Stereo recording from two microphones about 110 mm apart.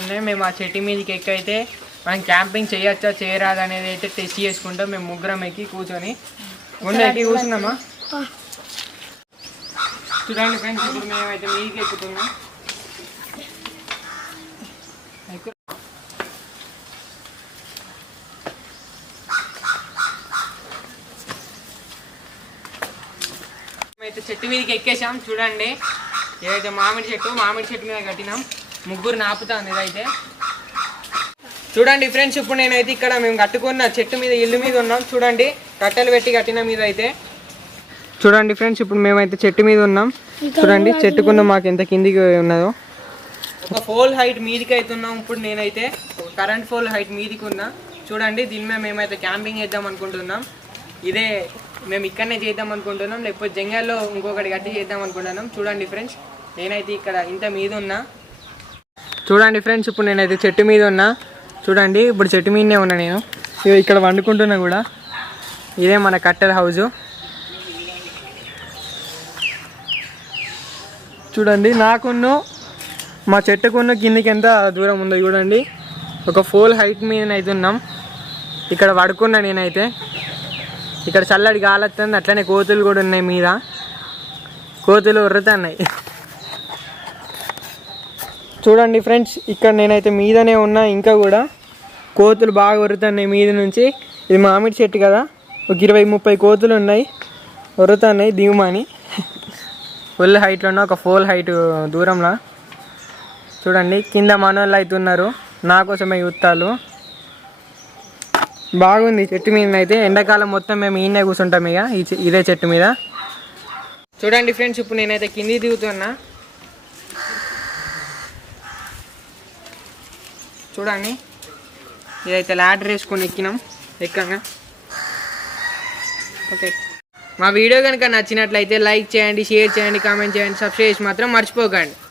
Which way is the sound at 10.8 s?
15° left (ahead or behind).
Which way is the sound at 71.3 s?
10° right (ahead or behind).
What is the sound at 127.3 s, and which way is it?
Speech, centre (ahead or behind).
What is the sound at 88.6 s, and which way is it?
Speech, 10° right (ahead or behind).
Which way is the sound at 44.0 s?
Centre (ahead or behind).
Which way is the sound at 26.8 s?
Centre (ahead or behind).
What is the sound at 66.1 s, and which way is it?
Speech, 20° right (ahead or behind).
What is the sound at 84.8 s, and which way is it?
Speech, 20° right (ahead or behind).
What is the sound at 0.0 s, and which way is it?
Speech, 5° left (ahead or behind).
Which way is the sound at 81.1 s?
20° right (ahead or behind).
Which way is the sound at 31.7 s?
5° right (ahead or behind).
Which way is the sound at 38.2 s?
5° left (ahead or behind).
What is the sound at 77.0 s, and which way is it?
Speech, 15° right (ahead or behind).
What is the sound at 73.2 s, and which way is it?
Speech, 25° right (ahead or behind).